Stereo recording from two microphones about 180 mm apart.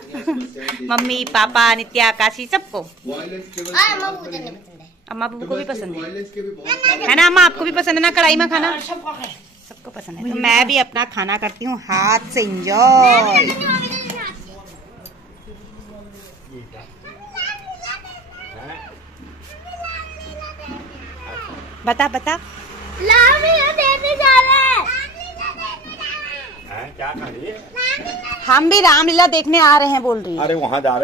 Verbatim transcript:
Mummy papa नित्या काशी सबको। अम्मा बाबू को भी पसंद है है ना अम्मा? आपको भी पसंद है ना कढ़ाई में खाना? सबको पसंद है। तो मैं भी अपना खाना करती हूँ हाथ से एंजॉय। बता बता देने जा रहे हैं। क्या कर रही है? हम भी रामलीला देखने आ रहे हैं बोल रही है। अरे वहाँ जा रहे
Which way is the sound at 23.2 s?
55° right (ahead or behind).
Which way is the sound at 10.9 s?
20° right (ahead or behind).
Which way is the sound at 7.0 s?
5° left (ahead or behind).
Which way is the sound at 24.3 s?
10° left (ahead or behind).